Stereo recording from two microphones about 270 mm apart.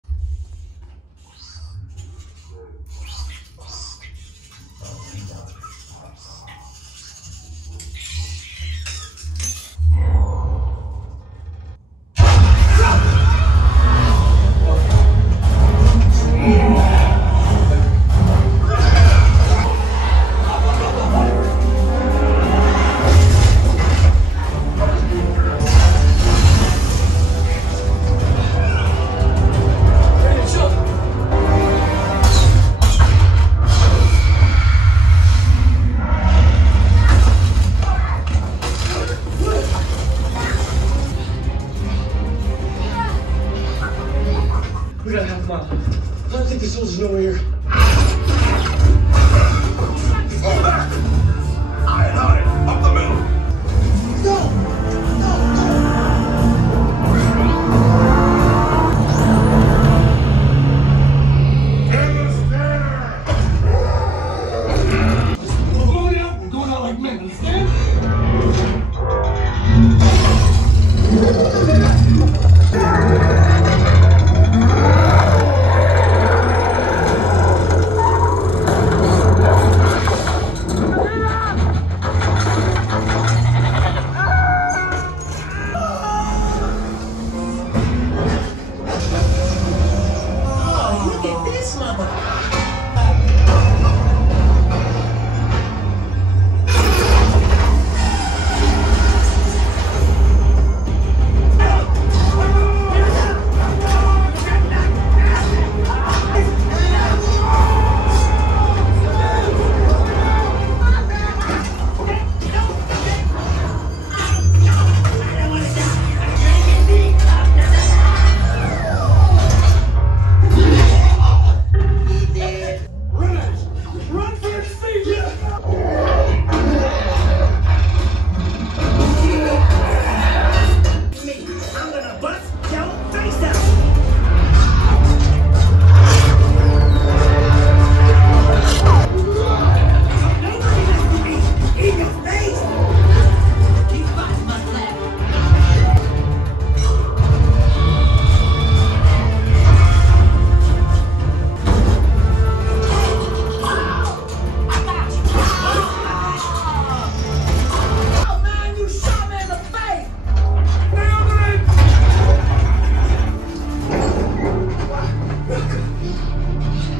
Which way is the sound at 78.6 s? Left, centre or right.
Centre.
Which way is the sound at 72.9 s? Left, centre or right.
Centre.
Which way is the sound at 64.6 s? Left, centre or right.
Centre.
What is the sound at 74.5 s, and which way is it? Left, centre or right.
Vehicle, centre.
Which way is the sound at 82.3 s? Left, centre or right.
Centre.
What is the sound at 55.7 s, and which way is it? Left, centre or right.
Music, right.